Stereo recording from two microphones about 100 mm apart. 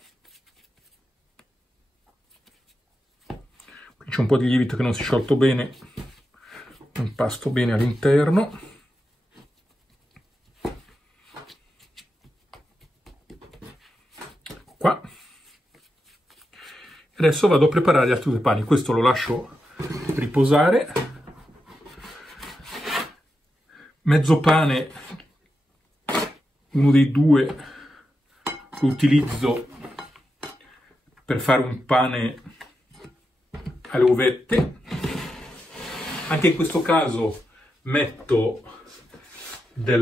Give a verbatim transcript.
Qui c'è un po' di lievito che non si è sciolto bene, impasto bene all'interno. Qua. Adesso vado a preparare gli altri due pani. Questo lo lascio riposare. Mezzo pane, uno dei due lo utilizzo per fare un pane alle uvette. Anche in questo caso metto del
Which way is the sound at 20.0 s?
20° right (ahead or behind).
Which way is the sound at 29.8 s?
5° right (ahead or behind).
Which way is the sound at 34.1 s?
15° left (ahead or behind).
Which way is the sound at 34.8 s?
5° left (ahead or behind).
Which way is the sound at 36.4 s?
20° left (ahead or behind).